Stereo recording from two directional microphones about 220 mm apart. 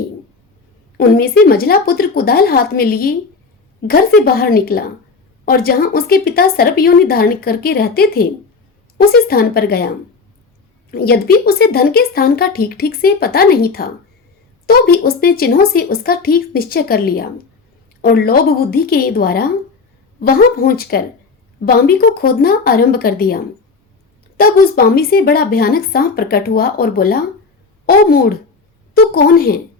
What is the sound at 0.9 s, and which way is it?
Speech, 45° left (ahead or behind).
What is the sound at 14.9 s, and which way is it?
Speech, 45° left (ahead or behind).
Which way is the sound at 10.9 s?
45° left (ahead or behind).